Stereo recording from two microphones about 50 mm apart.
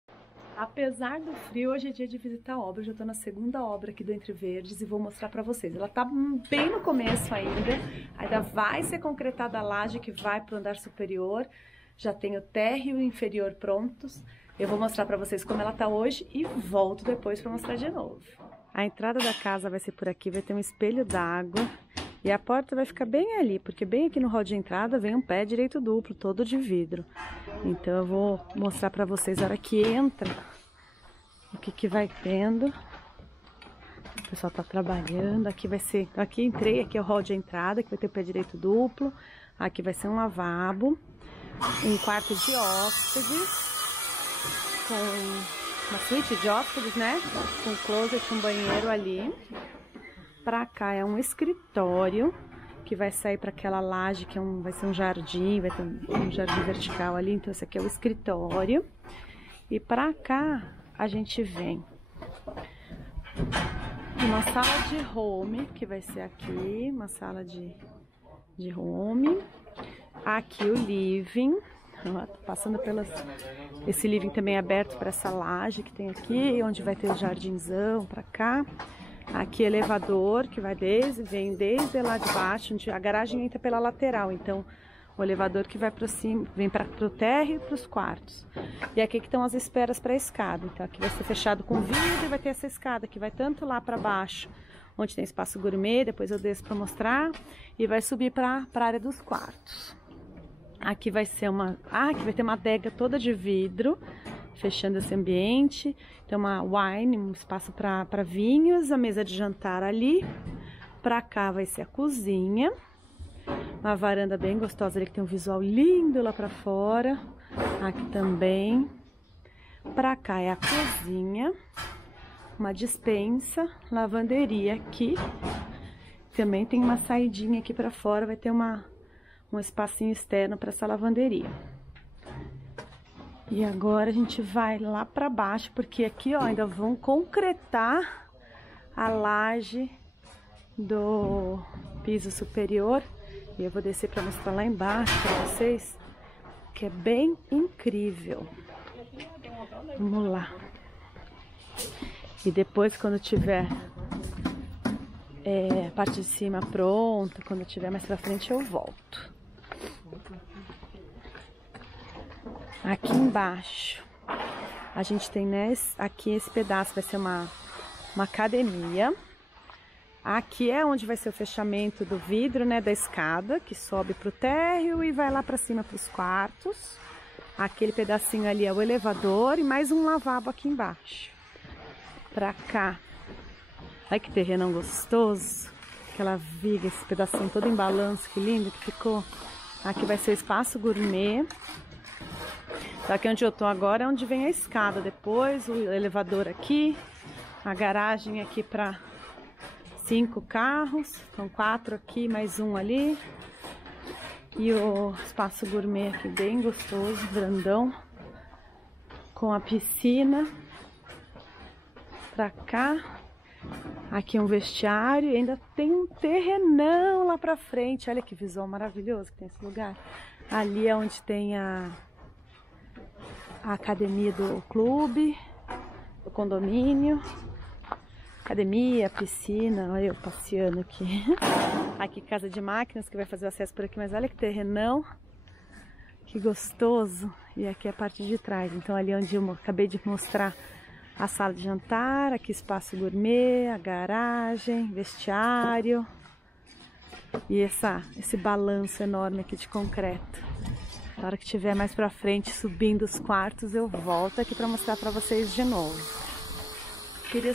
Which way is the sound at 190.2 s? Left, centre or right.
Right.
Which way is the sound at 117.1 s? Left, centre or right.
Centre.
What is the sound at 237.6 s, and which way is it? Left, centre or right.
Speech, left.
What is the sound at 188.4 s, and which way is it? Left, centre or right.
Speech, left.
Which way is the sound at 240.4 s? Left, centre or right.
Centre.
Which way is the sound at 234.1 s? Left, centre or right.
Centre.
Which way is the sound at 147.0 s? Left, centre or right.
Left.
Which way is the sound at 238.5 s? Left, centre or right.
Left.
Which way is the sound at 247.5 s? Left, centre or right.
Centre.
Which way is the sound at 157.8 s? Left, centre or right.
Centre.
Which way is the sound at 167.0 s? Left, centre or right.
Left.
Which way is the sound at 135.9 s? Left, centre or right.
Centre.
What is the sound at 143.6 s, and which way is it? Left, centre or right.
Speech, centre.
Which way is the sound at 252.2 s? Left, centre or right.
Left.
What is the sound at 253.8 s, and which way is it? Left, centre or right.
Speech, left.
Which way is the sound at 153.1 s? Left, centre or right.
Centre.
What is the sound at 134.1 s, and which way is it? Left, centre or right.
Speech, centre.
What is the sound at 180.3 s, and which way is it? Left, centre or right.
Speech, centre.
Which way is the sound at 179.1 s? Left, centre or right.
Centre.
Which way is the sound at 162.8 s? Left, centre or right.
Centre.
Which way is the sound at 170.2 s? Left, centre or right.
Centre.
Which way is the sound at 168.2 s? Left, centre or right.
Centre.